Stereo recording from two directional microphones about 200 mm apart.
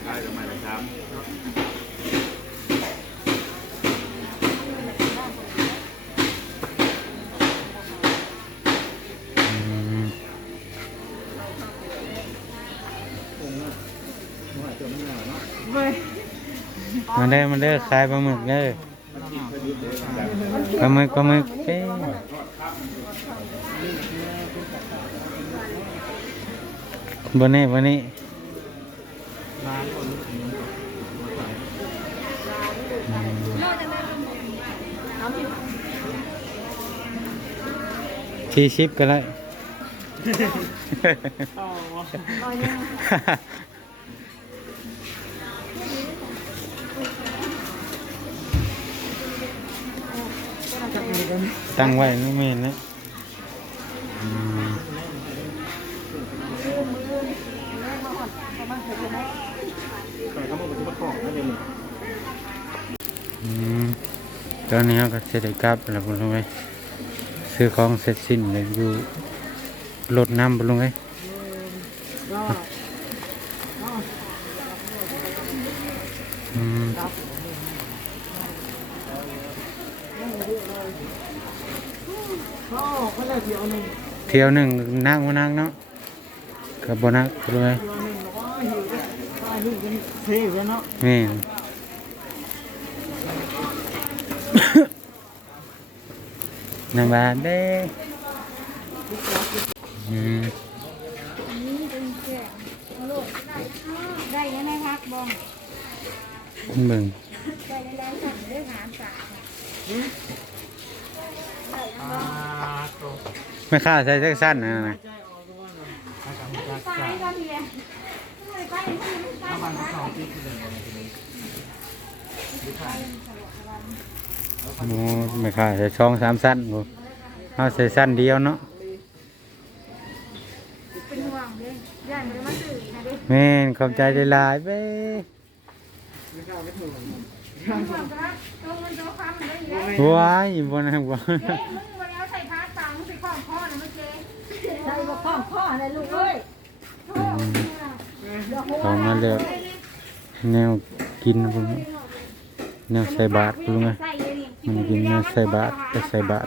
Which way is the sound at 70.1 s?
5° right (ahead or behind).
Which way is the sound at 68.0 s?
15° right (ahead or behind).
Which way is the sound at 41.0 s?
20° right (ahead or behind).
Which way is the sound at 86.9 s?
15° right (ahead or behind).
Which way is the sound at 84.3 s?
15° right (ahead or behind).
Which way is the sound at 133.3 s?
15° right (ahead or behind).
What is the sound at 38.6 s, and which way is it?
Speech, 35° right (ahead or behind).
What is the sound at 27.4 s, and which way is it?
Speech, 20° right (ahead or behind).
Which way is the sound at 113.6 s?
25° right (ahead or behind).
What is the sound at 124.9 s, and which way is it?
Speech, centre (ahead or behind).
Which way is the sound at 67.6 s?
Centre (ahead or behind).